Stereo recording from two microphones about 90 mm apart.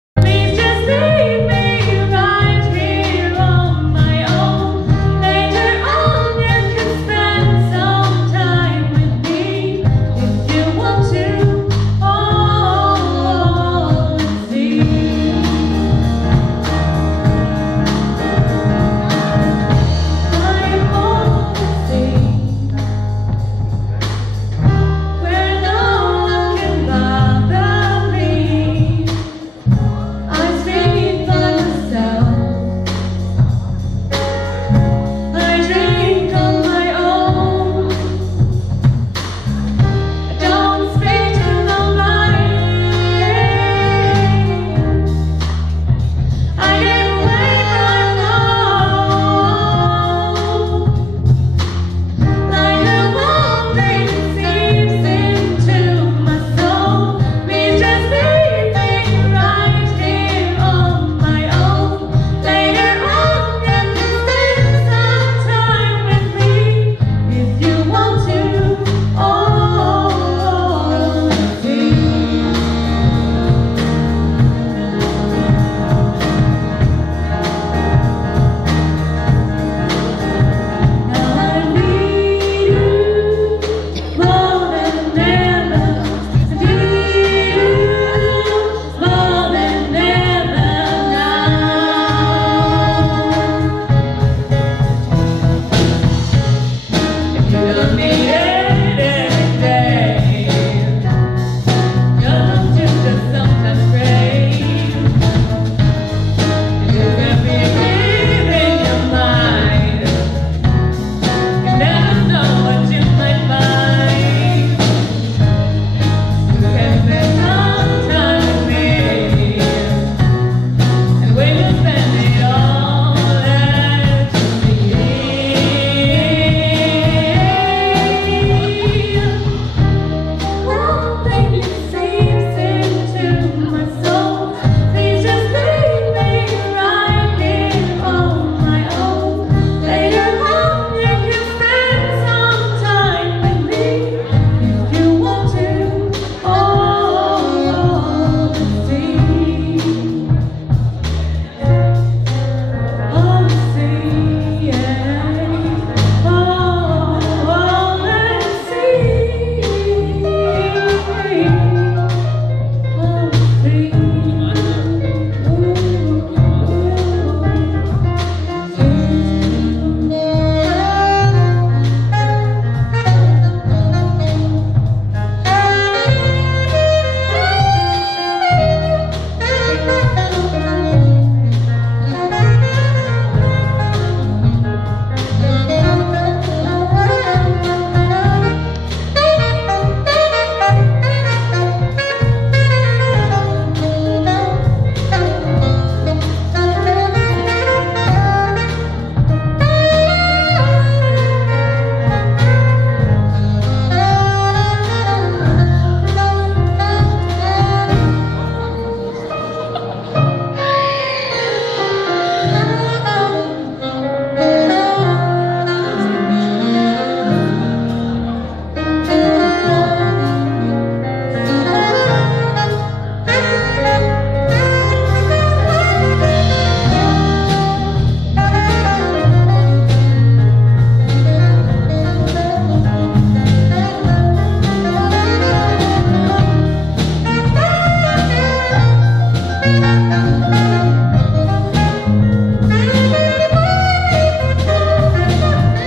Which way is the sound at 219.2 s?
25° right (ahead or behind).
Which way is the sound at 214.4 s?
30° right (ahead or behind).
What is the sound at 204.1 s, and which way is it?
Saxophone, 30° right (ahead or behind).